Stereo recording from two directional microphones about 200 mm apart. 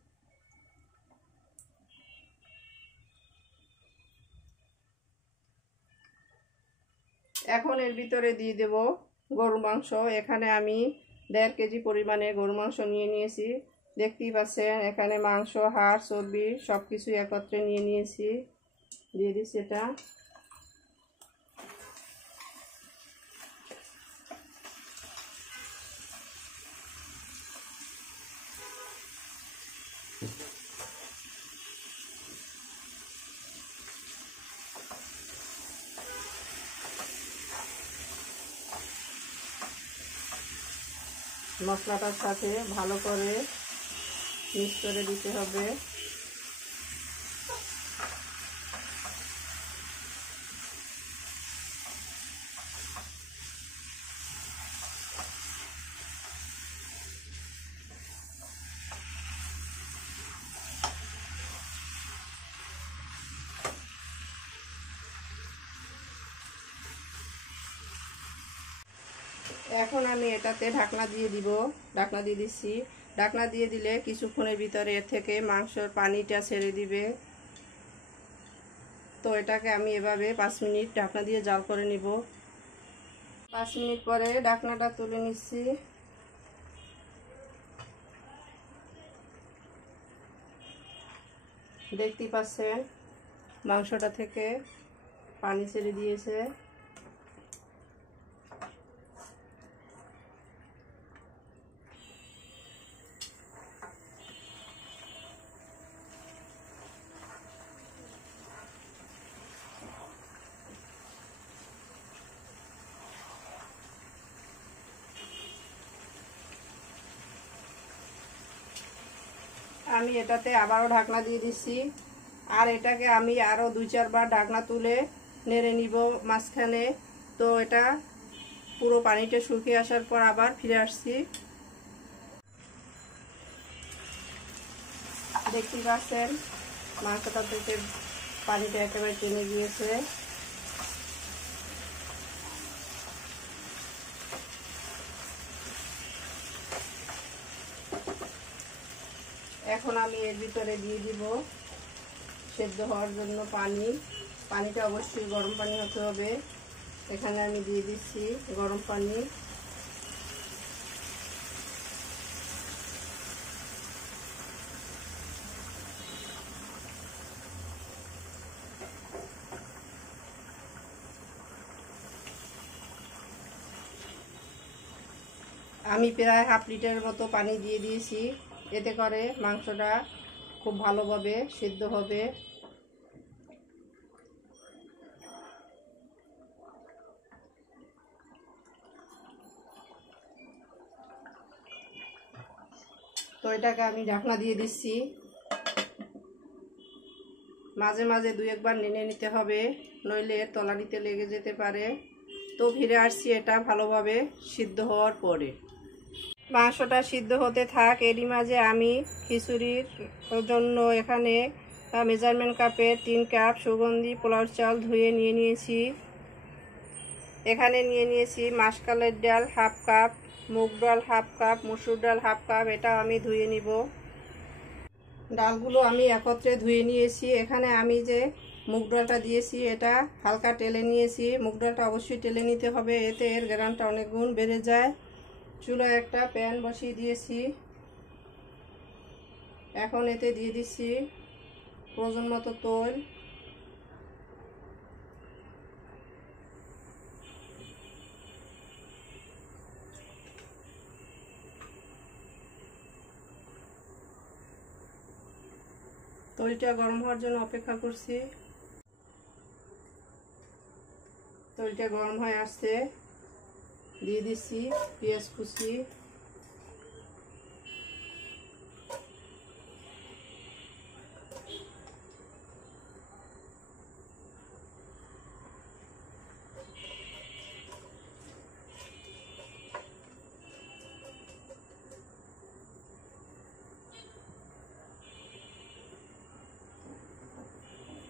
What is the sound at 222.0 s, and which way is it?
A woman's voice, centre (ahead or behind).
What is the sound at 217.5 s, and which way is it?
Speech, centre (ahead or behind).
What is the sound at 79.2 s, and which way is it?
Speech, 45° left (ahead or behind).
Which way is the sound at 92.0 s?
20° left (ahead or behind).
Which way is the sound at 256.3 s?
45° left (ahead or behind).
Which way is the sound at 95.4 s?
20° left (ahead or behind).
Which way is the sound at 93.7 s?
40° left (ahead or behind).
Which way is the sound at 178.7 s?
35° left (ahead or behind).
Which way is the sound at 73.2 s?
45° left (ahead or behind).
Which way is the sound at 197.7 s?
50° left (ahead or behind).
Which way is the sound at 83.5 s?
25° left (ahead or behind).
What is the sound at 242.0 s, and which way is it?
Speech, 30° left (ahead or behind).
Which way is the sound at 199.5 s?
45° left (ahead or behind).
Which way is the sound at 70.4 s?
40° left (ahead or behind).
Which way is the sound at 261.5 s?
35° left (ahead or behind).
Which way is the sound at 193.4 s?
35° left (ahead or behind).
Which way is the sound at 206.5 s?
Centre (ahead or behind).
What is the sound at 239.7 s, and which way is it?
A woman's voice, 35° left (ahead or behind).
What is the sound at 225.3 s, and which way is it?
A woman's voice, 30° left (ahead or behind).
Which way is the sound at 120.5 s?
35° left (ahead or behind).